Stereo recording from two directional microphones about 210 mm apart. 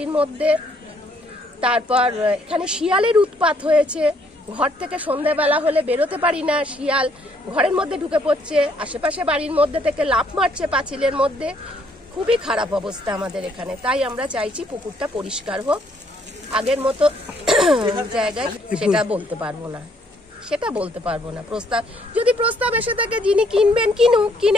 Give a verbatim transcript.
এর মধ্যে তারপর এখানে শিয়ালের উৎপাত হয়েছে, ঘর থেকে সন্ধ্যাবেলা হলে বেরোতে পারি না, শিয়াল ঘরের মধ্যে ঢুকে পড়ছে, আশেপাশে বাড়ির মধ্যে থেকে লাফ মারছে পাঁচিলের মধ্যে, খুবই খারাপ অবস্থা আমাদের এখানে। তাই আমরা চাইছি পুকুরটা পরিষ্কার হোক, আগের মতো জায়গায় সেটা বলতে পারবো না, সেটা বলতে পারবো না। প্রস্তাব যদি প্রস্তাব এসে থাকে যিনি কিনবেন কিনুক, কিনে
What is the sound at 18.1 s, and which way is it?
Speech, 5° right (ahead or behind).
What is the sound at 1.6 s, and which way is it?
A woman's voice, 5° right (ahead or behind).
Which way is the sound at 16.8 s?
25° right (ahead or behind).